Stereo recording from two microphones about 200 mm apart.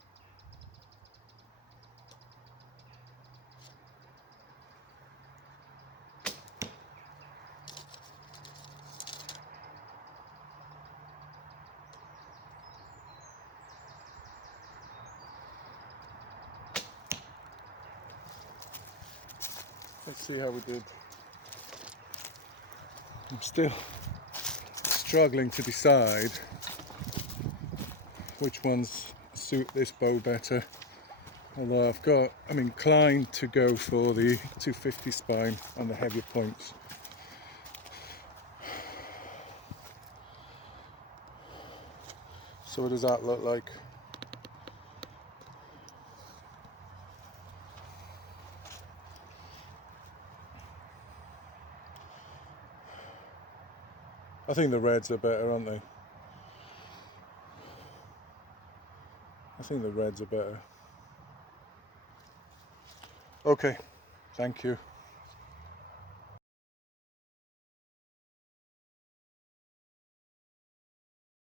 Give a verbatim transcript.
Let's see how we did. I'm still struggling to decide which ones suit this bow better. Although I've got, I'm inclined to go for the two fifty spine on the heavier points. So what does that look like? I think the reds are better, aren't they? I think the reds are better. Okay, thank you.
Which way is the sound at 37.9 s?
50° left (ahead or behind).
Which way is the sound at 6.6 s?
15° right (ahead or behind).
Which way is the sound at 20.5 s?
10° left (ahead or behind).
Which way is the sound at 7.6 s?
25° left (ahead or behind).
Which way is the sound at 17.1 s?
15° right (ahead or behind).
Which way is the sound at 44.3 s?
25° right (ahead or behind).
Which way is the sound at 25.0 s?
50° left (ahead or behind).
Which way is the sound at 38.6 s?
45° left (ahead or behind).